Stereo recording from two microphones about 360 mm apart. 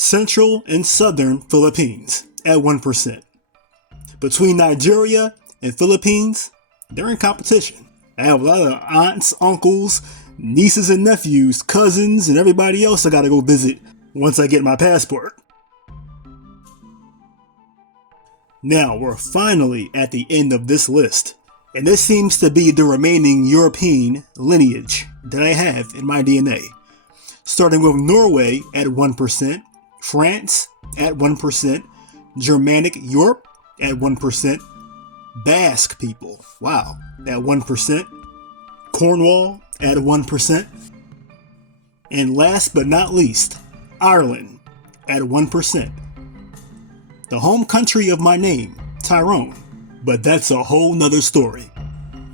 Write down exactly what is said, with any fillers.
Central and Southern Philippines at one percent. Between Nigeria and Philippines, they're in competition. I have a lot of aunts, uncles, nieces and nephews, cousins, and everybody else I gotta go visit once I get my passport. Now we're finally at the end of this list, and this seems to be the remaining European lineage that I have in my D N A. Starting with Norway at one percent, France at one percent, Germanic Europe at one percent, Basque people, wow, at one percent, Cornwall at one percent, and last but not least, Ireland at one percent. The home country of my name, Tyrone, but that's a whole nother story.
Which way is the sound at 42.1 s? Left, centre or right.
Right.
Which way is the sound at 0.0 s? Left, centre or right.
Right.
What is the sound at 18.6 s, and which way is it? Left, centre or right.
Speech, right.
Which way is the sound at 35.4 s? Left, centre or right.
Right.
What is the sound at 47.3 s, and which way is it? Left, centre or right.
Speech, right.